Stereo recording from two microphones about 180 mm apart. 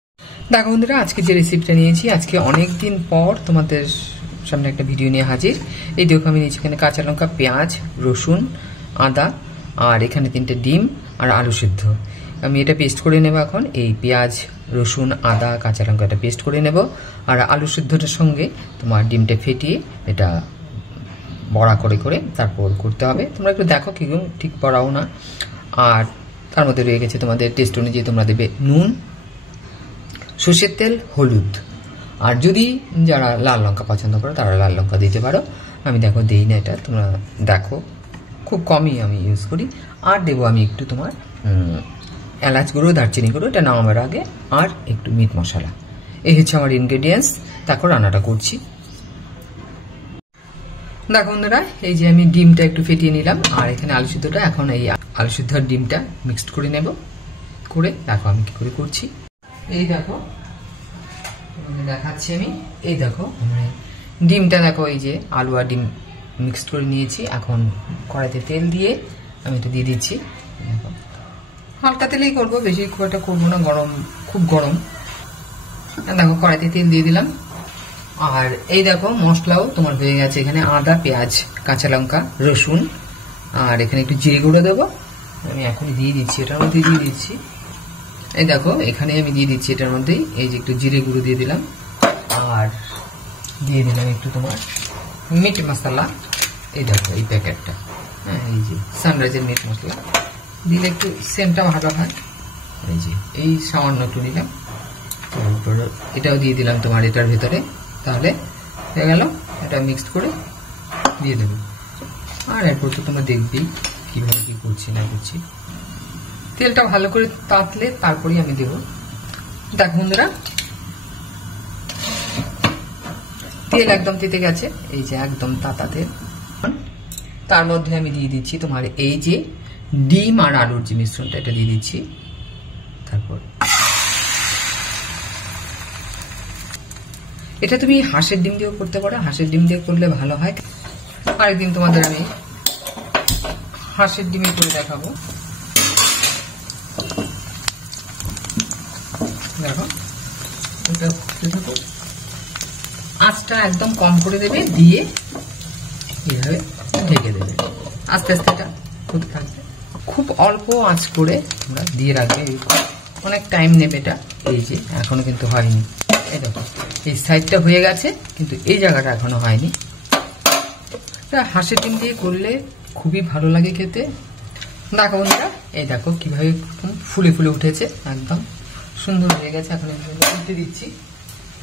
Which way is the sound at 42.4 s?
40° left (ahead or behind).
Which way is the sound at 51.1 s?
55° left (ahead or behind).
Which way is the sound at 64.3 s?
50° left (ahead or behind).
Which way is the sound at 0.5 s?
45° left (ahead or behind).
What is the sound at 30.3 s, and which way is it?
A man's voice, 35° left (ahead or behind).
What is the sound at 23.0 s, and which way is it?
A man's voice, 40° left (ahead or behind).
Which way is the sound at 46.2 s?
40° left (ahead or behind).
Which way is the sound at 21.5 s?
40° left (ahead or behind).